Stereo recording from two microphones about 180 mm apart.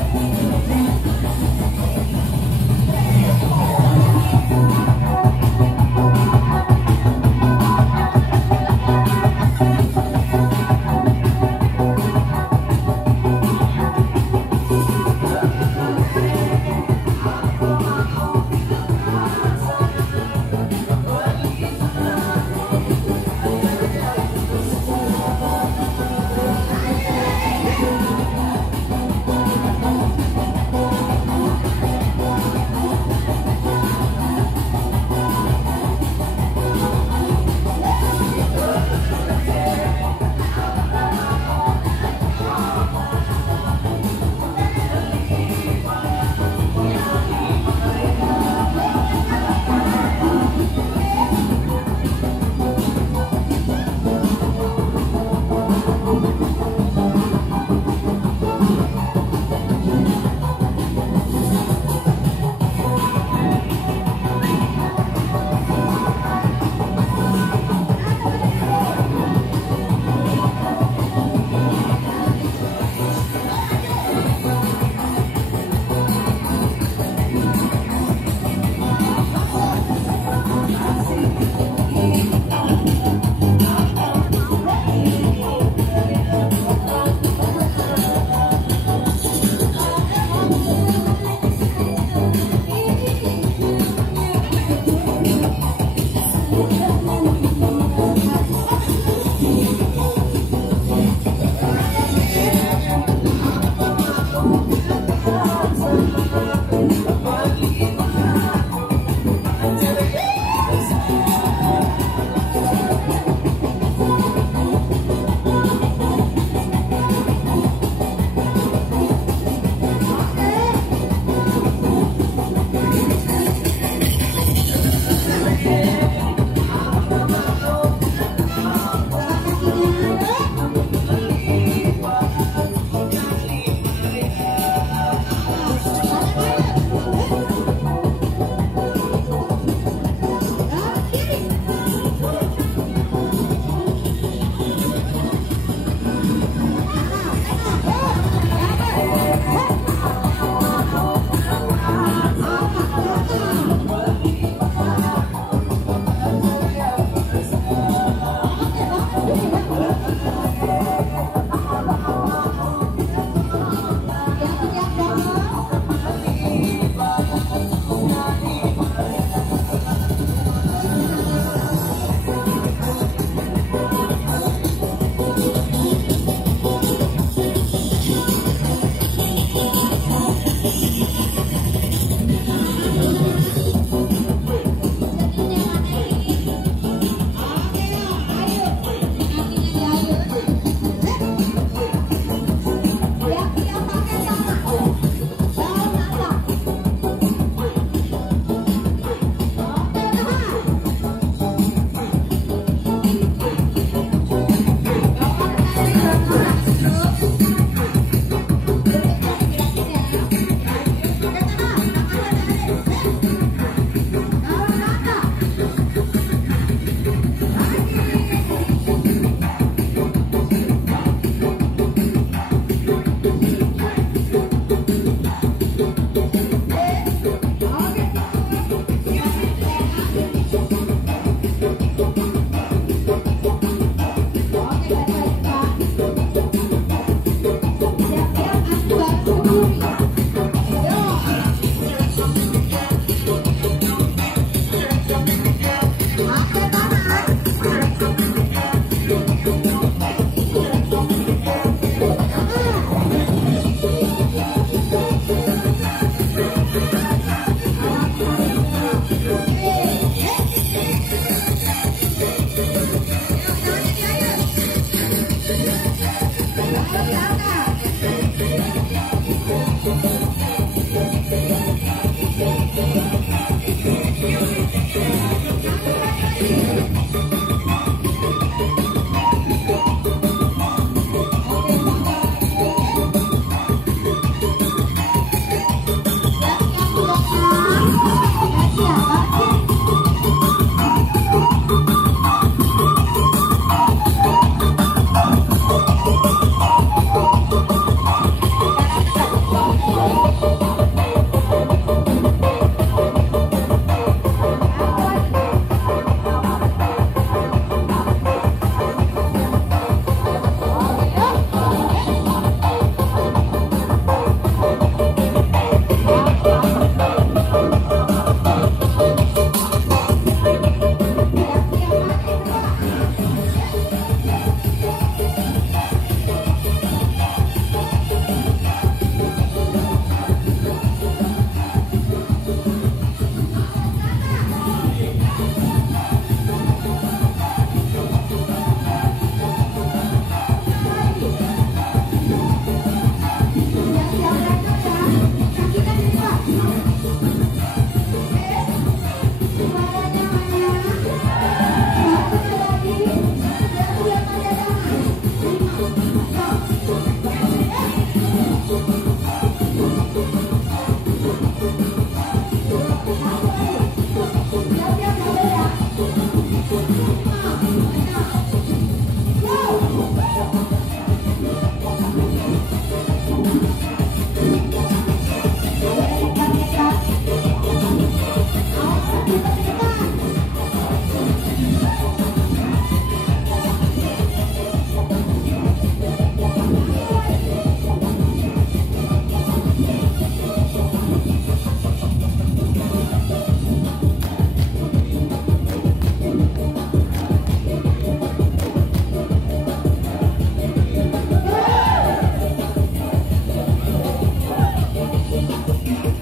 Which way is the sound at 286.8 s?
25° right (ahead or behind).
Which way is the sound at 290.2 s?
20° left (ahead or behind).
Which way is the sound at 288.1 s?
Centre (ahead or behind).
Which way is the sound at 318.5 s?
30° right (ahead or behind).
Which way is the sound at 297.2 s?
20° right (ahead or behind).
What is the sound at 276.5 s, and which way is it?
Music, 45° right (ahead or behind).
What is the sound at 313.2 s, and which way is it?
Music, 20° right (ahead or behind).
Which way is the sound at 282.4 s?
60° right (ahead or behind).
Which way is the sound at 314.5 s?
Centre (ahead or behind).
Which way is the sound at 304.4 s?
5° left (ahead or behind).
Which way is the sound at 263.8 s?
50° right (ahead or behind).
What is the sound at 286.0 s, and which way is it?
Music, 35° right (ahead or behind).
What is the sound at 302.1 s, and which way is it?
Music, centre (ahead or behind).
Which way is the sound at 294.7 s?
15° right (ahead or behind).